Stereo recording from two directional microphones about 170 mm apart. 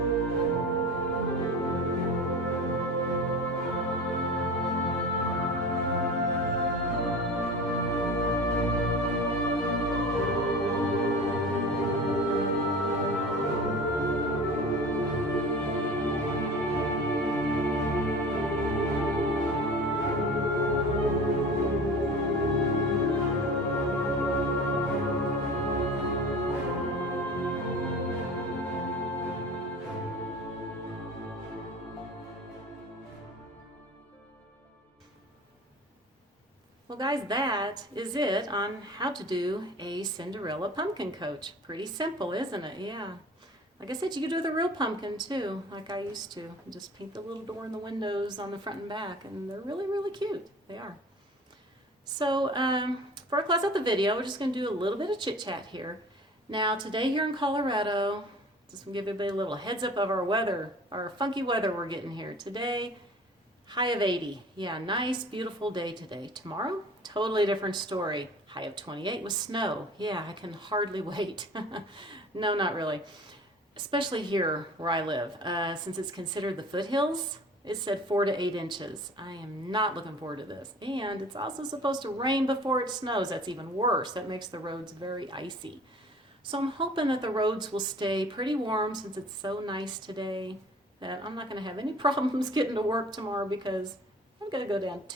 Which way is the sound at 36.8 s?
25° right (ahead or behind).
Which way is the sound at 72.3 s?
30° right (ahead or behind).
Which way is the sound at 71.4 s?
25° right (ahead or behind).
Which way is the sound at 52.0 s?
25° right (ahead or behind).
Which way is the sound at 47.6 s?
25° right (ahead or behind).